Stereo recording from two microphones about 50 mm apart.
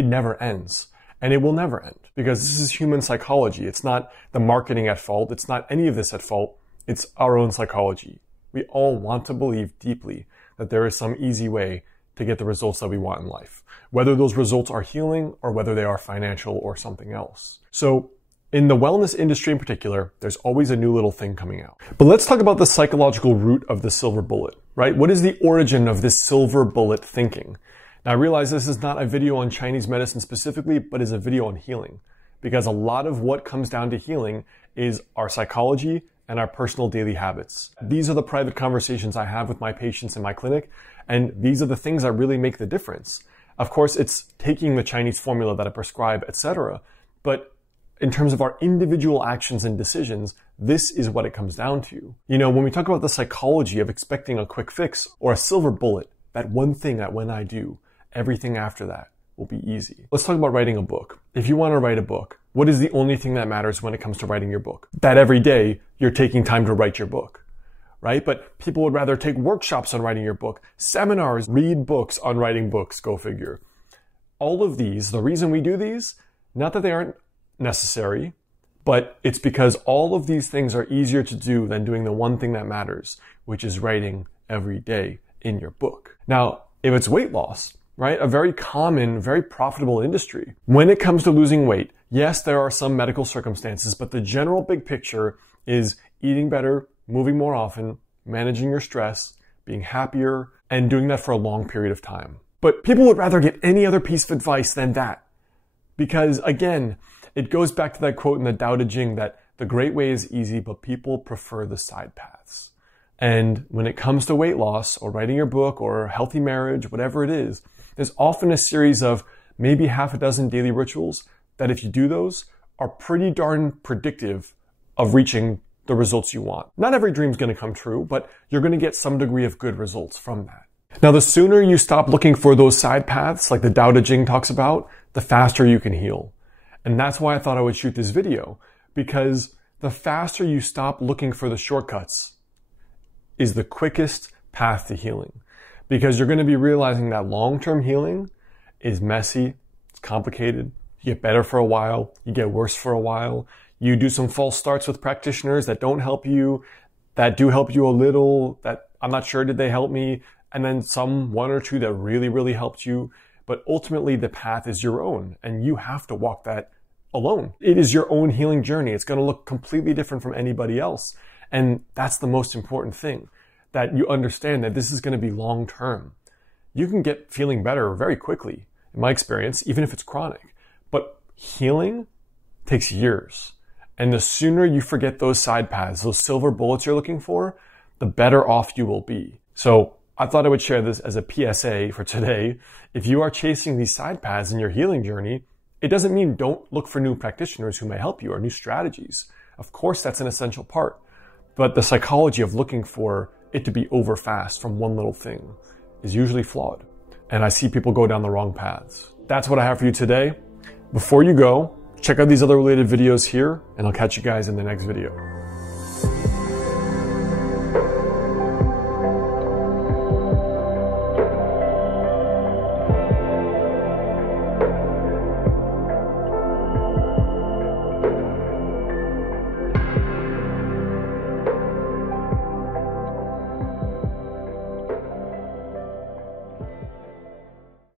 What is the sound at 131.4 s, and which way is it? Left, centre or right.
Speech, left.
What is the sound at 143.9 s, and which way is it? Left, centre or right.
Speech, left.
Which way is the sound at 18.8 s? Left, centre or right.
Left.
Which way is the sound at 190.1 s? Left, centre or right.
Left.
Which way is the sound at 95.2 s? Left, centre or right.
Left.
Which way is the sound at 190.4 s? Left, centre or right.
Left.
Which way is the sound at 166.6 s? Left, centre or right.
Left.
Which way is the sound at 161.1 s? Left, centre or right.
Left.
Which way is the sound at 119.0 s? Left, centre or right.
Left.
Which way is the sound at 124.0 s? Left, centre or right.
Left.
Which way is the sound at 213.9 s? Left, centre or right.
Left.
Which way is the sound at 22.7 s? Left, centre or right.
Left.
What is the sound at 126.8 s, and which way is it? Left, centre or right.
Speech, left.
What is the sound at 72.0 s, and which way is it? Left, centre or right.
Speech, left.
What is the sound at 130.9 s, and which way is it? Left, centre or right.
Speech, left.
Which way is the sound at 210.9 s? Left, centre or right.
Left.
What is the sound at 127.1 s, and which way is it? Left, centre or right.
Speech, left.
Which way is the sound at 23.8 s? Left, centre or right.
Left.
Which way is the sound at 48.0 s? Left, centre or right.
Left.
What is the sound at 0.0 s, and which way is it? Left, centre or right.
Speech, left.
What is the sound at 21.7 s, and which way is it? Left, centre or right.
Speech, left.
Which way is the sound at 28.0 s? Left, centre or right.
Left.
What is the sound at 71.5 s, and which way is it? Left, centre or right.
Speech, left.